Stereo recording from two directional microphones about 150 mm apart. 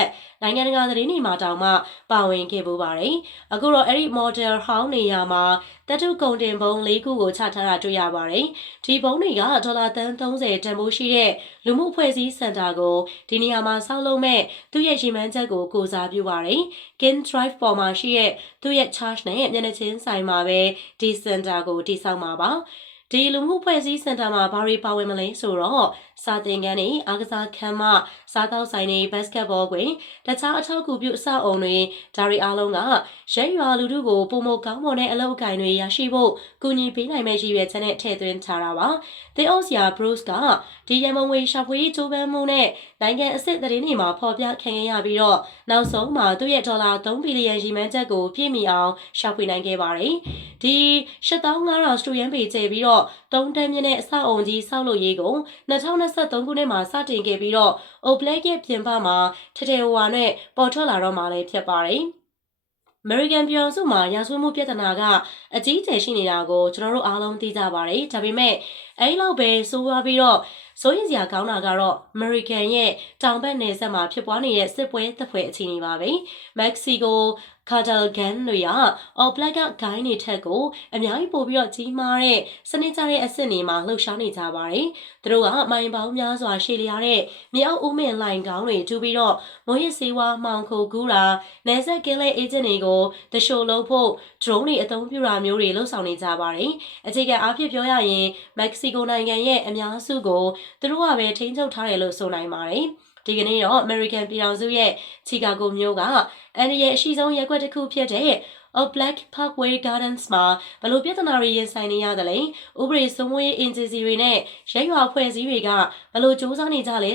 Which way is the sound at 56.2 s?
15° left (ahead or behind).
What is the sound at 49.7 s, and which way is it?
Speech, 25° left (ahead or behind).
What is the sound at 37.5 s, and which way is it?
Speech, 30° left (ahead or behind).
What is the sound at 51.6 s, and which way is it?
Speech, 20° left (ahead or behind).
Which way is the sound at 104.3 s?
15° left (ahead or behind).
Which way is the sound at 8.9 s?
25° left (ahead or behind).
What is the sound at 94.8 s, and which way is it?
A woman's voice, 20° left (ahead or behind).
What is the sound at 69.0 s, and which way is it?
Speech, 15° left (ahead or behind).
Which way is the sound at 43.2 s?
20° left (ahead or behind).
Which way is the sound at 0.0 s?
25° left (ahead or behind).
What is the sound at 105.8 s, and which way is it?
A woman's voice, 15° left (ahead or behind).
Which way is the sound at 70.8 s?
20° left (ahead or behind).